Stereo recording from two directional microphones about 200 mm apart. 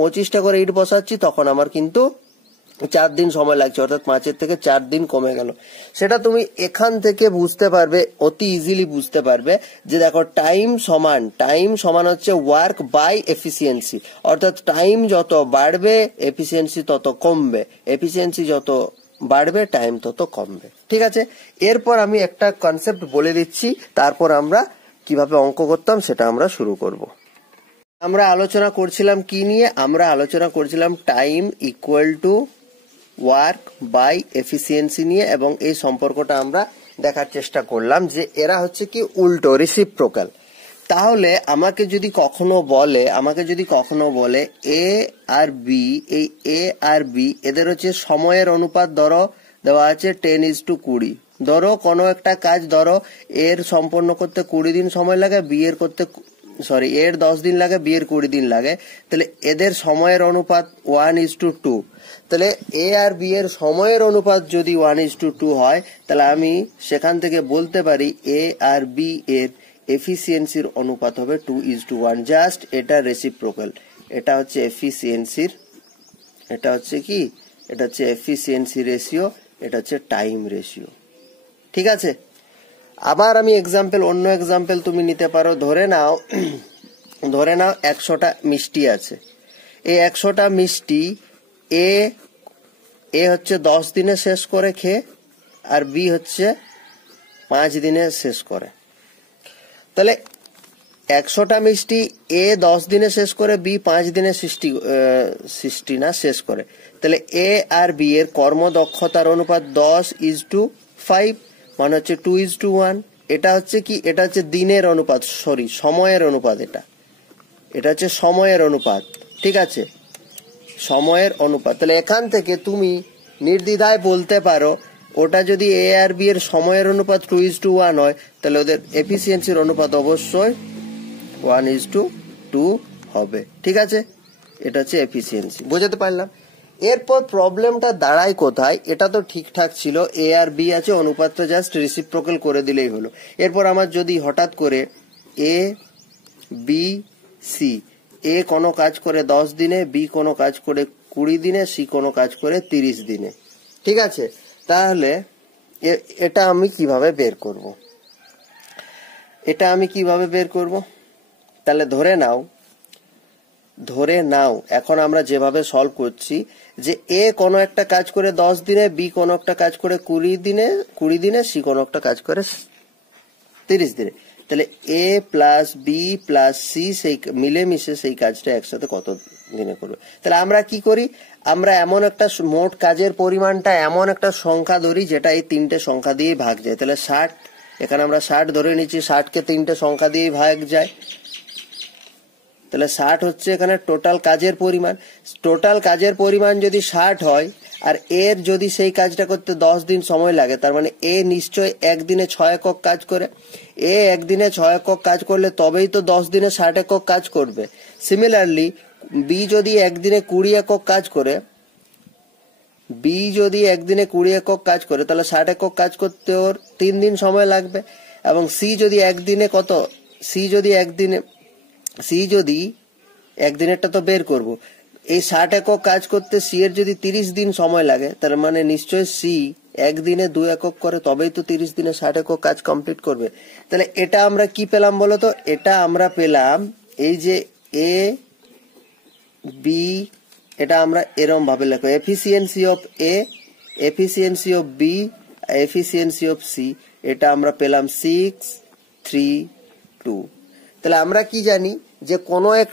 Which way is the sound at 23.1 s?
10° left (ahead or behind).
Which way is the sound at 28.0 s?
40° left (ahead or behind).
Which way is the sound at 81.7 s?
40° left (ahead or behind).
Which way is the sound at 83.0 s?
15° left (ahead or behind).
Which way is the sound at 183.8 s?
Centre (ahead or behind).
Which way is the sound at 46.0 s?
50° left (ahead or behind).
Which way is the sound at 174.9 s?
35° left (ahead or behind).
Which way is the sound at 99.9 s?
35° left (ahead or behind).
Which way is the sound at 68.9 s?
40° left (ahead or behind).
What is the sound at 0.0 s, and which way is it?
Speech, 35° left (ahead or behind).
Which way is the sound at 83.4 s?
35° left (ahead or behind).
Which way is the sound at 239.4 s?
35° left (ahead or behind).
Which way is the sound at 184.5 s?
40° left (ahead or behind).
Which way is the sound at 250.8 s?
25° left (ahead or behind).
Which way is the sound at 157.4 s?
30° left (ahead or behind).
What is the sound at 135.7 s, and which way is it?
Speech, 20° left (ahead or behind).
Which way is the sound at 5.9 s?
10° left (ahead or behind).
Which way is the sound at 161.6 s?
35° left (ahead or behind).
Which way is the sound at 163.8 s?
35° left (ahead or behind).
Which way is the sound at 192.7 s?
35° left (ahead or behind).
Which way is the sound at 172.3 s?
10° left (ahead or behind).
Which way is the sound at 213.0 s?
35° left (ahead or behind).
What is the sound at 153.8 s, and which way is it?
Speech, 20° left (ahead or behind).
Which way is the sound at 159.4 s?
40° left (ahead or behind).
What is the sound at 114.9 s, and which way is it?
A man's voice, 40° left (ahead or behind).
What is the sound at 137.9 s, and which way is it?
Speech, 20° left (ahead or behind).